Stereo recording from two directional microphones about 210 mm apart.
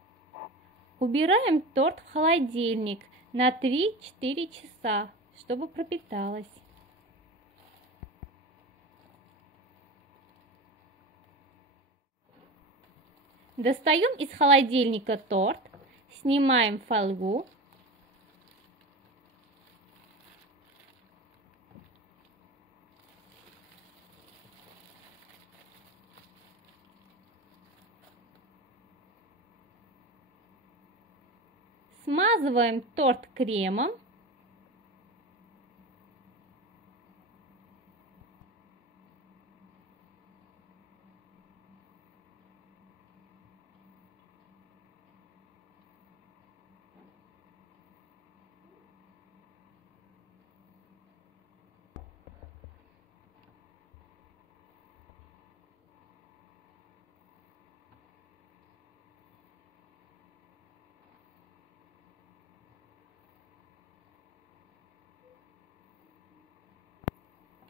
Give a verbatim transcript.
Убираем торт в холодильник на три-четыре часа, чтобы пропиталось. Достаем из холодильника торт, снимаем фольгу. Смазываем торт кремом.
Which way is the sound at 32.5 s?
65° right (ahead or behind).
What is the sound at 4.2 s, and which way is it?
A woman's voice, 70° right (ahead or behind).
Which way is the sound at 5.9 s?
60° right (ahead or behind).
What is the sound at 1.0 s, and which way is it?
A woman's voice, 65° right (ahead or behind).